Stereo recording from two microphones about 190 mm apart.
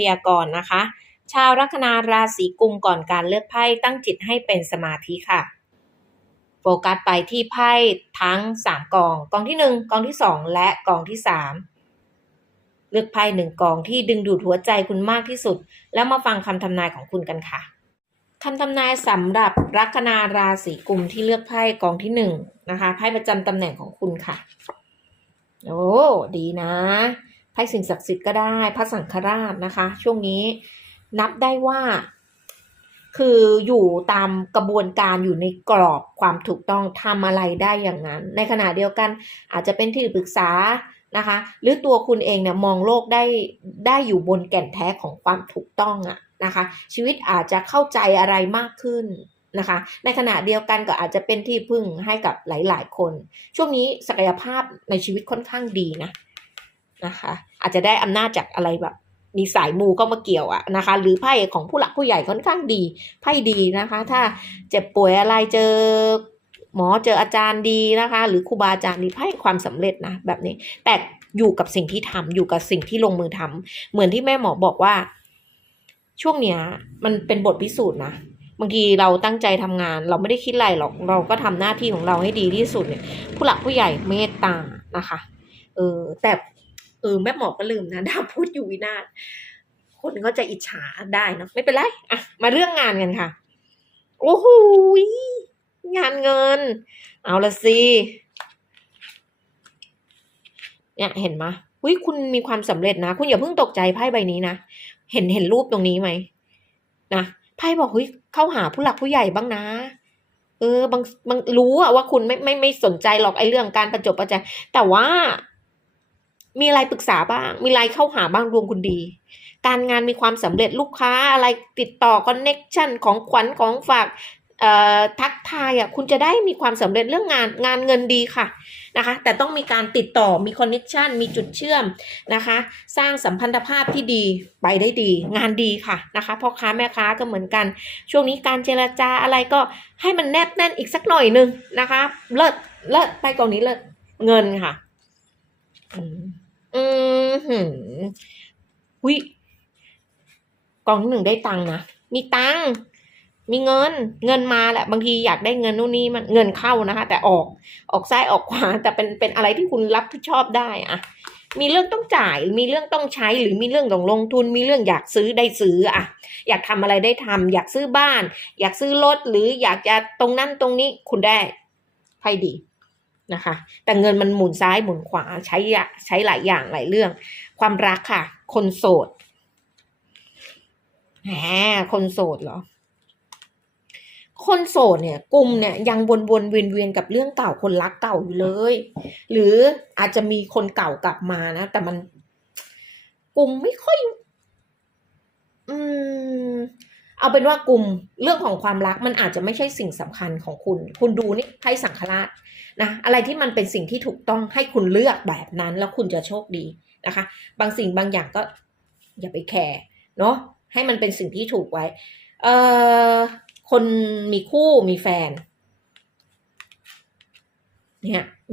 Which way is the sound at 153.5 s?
10° right (ahead or behind).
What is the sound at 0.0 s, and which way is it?
A woman's voice, centre (ahead or behind).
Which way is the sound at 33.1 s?
15° right (ahead or behind).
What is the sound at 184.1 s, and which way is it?
A woman's voice, 5° left (ahead or behind).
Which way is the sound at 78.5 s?
Centre (ahead or behind).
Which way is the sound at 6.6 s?
Centre (ahead or behind).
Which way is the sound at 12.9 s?
10° right (ahead or behind).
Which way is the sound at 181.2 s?
Centre (ahead or behind).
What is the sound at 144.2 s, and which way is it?
Speech, 10° right (ahead or behind).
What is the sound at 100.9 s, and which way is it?
A woman's voice, 5° left (ahead or behind).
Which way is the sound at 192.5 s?
20° right (ahead or behind).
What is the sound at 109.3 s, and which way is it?
A woman's voice, 5° left (ahead or behind).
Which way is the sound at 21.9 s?
20° right (ahead or behind).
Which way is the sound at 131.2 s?
30° left (ahead or behind).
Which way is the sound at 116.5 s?
5° left (ahead or behind).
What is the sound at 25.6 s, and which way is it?
A woman's voice, 20° right (ahead or behind).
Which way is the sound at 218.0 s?
25° right (ahead or behind).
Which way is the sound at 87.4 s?
5° left (ahead or behind).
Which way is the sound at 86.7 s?
Centre (ahead or behind).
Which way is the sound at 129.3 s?
15° left (ahead or behind).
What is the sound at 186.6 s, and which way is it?
Speech, 20° right (ahead or behind).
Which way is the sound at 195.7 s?
20° right (ahead or behind).